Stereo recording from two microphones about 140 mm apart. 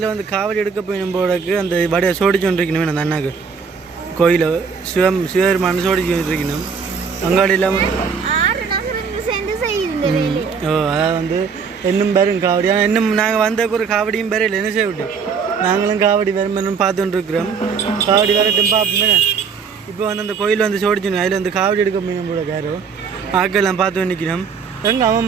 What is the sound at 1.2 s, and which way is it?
Speech, 5° left (ahead or behind).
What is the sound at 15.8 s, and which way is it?
Speech, 25° right (ahead or behind).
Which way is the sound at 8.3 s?
60° right (ahead or behind).